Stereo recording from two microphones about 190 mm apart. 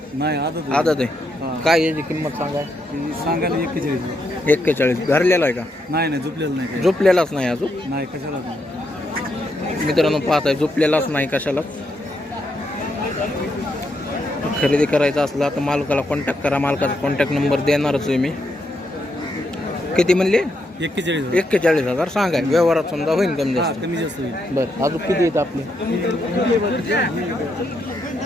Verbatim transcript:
नाही आदत आदत आहे. काय याची किंमत सांगा? सांगायला एक्केचाळीस. एक्केचाळीस घरलेला आहे का? नाही नाही झोपलेला नाही. झोपलेलाच नाही अजून? नाही कशाला मित्रांनो पाहत आहे झोपलेलाच नाही कशाला. खरेदी करायचा असला तर मालकाला कॉन्टॅक्ट करा. मालकाचा कॉन्टॅक्ट नंबर देणारच आहे मी. किती म्हणले? एक्केचाळीस. एक्केचाळीस हजार सांगाय. व्यवहारात समजा होईल कमी जास्त? कमी जास्त होईल. बरं अजून किती येत आपली?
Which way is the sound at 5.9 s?
60° right (ahead or behind).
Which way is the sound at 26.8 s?
65° left (ahead or behind).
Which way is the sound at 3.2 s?
55° right (ahead or behind).